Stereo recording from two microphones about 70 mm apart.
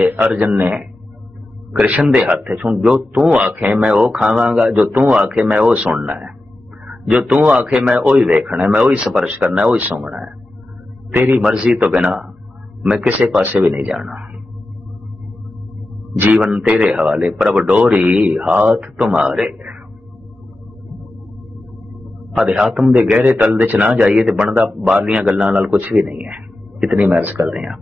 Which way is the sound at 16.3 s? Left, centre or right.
Centre.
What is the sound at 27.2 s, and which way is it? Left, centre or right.
Speech, right.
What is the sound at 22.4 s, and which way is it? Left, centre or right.
Speech, centre.